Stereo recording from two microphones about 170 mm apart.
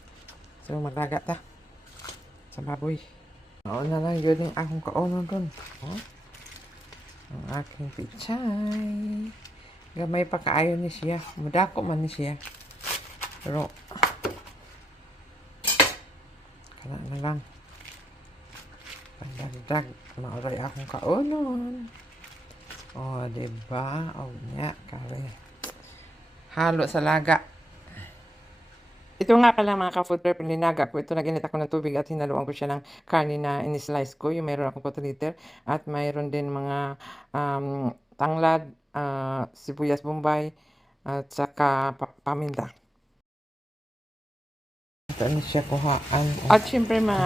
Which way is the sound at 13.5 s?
25° left (ahead or behind).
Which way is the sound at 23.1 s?
30° left (ahead or behind).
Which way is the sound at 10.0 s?
35° left (ahead or behind).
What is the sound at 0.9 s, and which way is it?
Speech, 10° left (ahead or behind).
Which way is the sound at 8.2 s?
30° left (ahead or behind).